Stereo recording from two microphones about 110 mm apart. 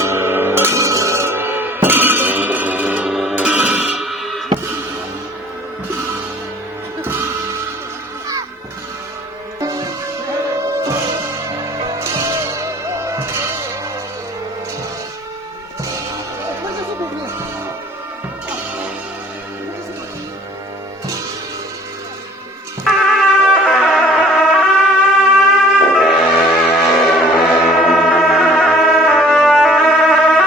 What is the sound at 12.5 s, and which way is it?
Music, 30° right (ahead or behind).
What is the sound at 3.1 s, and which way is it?
Music, centre (ahead or behind).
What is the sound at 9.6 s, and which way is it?
Music, 30° right (ahead or behind).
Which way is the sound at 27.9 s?
Centre (ahead or behind).